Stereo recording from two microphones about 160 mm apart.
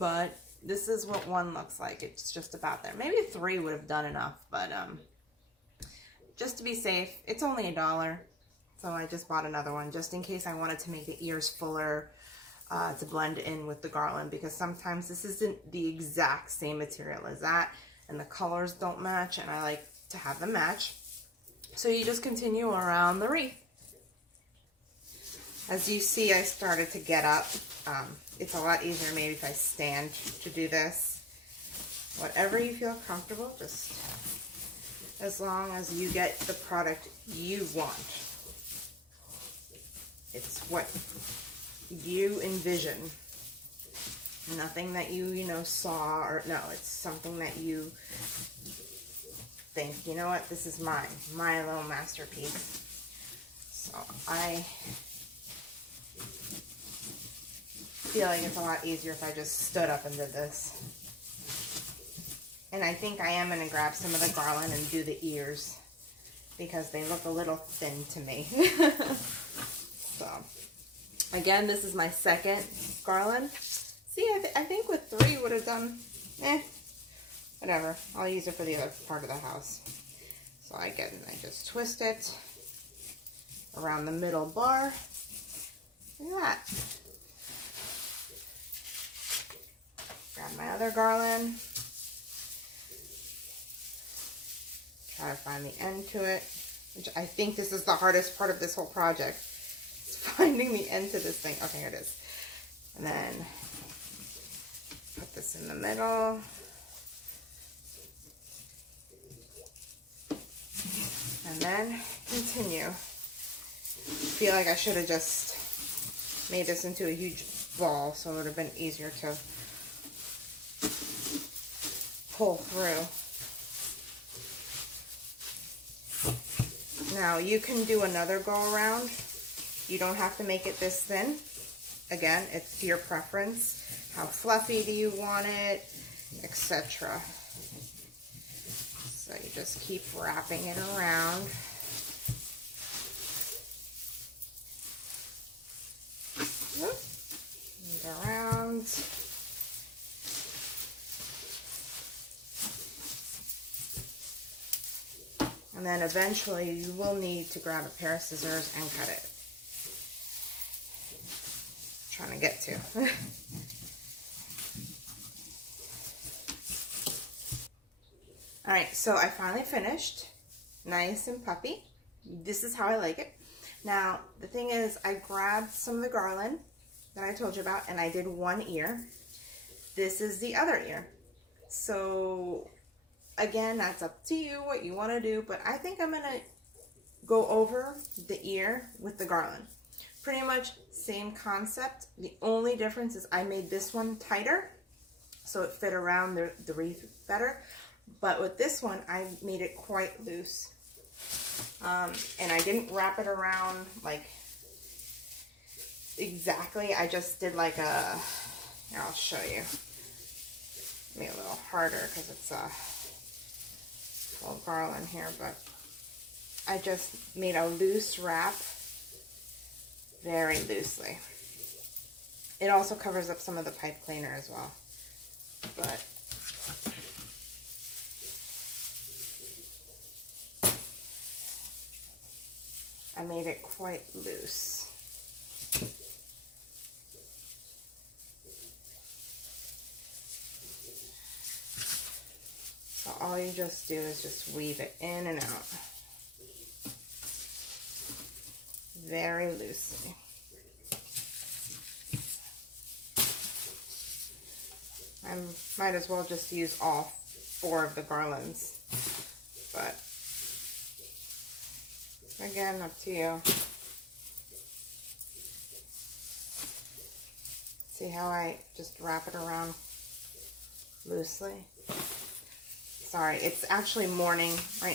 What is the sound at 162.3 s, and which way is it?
Speech, 20° right (ahead or behind).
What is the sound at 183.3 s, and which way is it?
A woman's voice, 20° right (ahead or behind).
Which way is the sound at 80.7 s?
30° right (ahead or behind).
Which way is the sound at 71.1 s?
30° right (ahead or behind).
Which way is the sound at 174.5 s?
20° right (ahead or behind).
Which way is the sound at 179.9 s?
20° right (ahead or behind).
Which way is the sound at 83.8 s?
30° right (ahead or behind).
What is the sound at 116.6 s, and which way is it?
Speech, 15° right (ahead or behind).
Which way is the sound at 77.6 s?
25° right (ahead or behind).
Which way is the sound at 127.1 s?
15° right (ahead or behind).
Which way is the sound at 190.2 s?
20° right (ahead or behind).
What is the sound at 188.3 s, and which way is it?
A woman's voice, 20° right (ahead or behind).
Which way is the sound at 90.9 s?
15° right (ahead or behind).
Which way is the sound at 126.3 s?
15° left (ahead or behind).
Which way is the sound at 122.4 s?
15° right (ahead or behind).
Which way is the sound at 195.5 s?
20° right (ahead or behind).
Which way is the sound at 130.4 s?
15° right (ahead or behind).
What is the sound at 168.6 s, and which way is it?
Speech, 25° right (ahead or behind).